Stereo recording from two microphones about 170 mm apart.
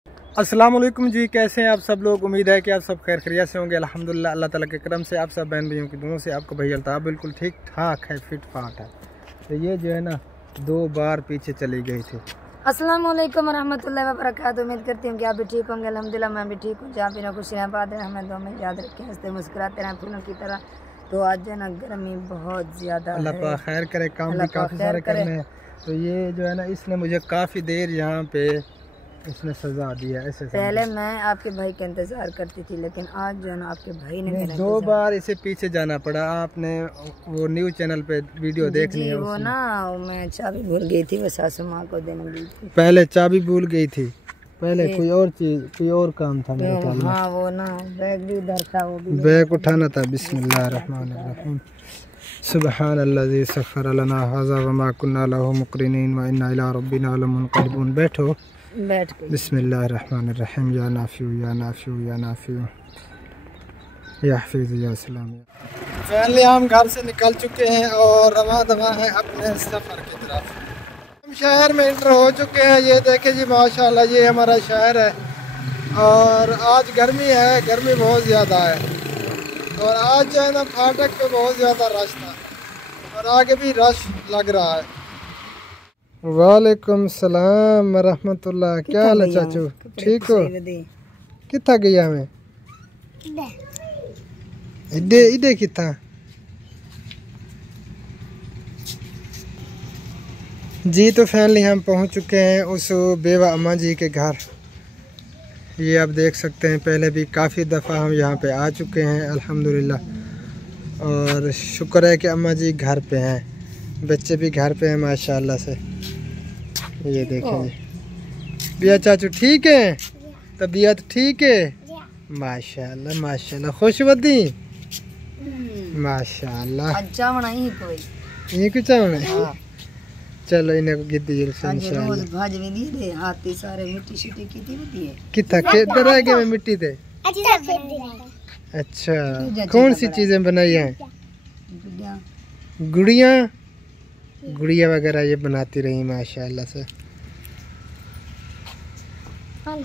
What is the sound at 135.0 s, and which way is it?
Speech, centre (ahead or behind).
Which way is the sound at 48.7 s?
5° right (ahead or behind).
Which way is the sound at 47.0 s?
30° left (ahead or behind).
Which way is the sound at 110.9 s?
10° left (ahead or behind).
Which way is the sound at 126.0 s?
15° right (ahead or behind).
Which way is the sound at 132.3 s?
15° right (ahead or behind).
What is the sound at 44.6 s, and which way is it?
Speech, 15° left (ahead or behind).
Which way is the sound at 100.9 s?
10° right (ahead or behind).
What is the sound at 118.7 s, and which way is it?
Speech, 5° right (ahead or behind).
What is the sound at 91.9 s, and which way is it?
Speech, 25° right (ahead or behind).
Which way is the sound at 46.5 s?
45° left (ahead or behind).